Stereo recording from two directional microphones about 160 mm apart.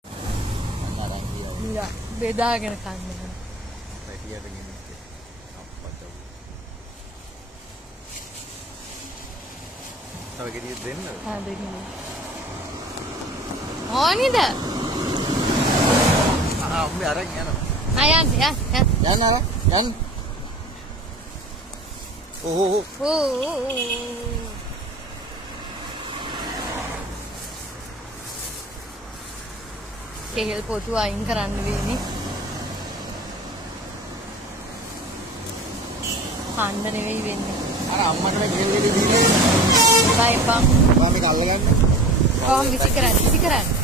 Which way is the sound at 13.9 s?
Centre (ahead or behind).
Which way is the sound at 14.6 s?
25° right (ahead or behind).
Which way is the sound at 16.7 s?
Centre (ahead or behind).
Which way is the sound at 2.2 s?
10° right (ahead or behind).